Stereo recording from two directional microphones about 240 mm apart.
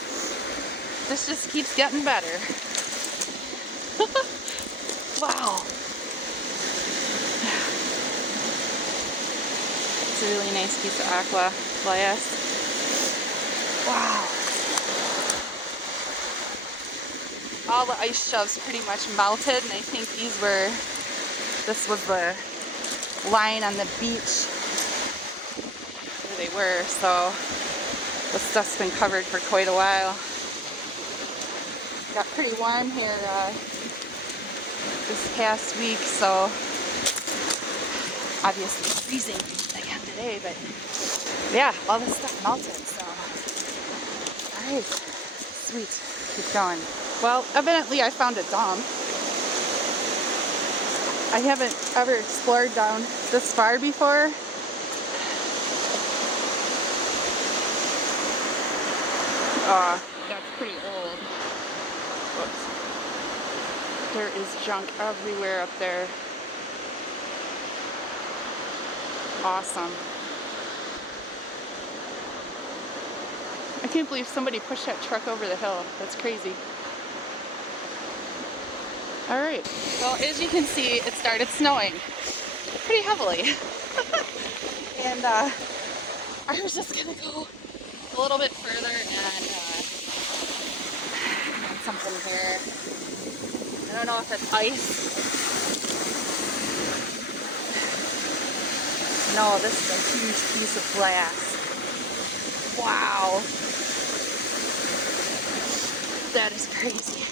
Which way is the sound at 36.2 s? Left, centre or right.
Centre.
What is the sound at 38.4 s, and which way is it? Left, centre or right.
Speech, centre.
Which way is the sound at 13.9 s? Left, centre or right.
Centre.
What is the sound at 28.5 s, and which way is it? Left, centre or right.
Speech, centre.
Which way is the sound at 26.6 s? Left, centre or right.
Centre.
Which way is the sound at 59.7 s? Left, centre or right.
Centre.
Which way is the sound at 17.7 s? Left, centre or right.
Centre.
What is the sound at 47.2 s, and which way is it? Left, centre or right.
Speech, centre.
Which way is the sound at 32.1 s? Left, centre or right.
Centre.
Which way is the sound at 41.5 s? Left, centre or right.
Centre.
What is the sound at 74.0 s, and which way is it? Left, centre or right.
Speech, centre.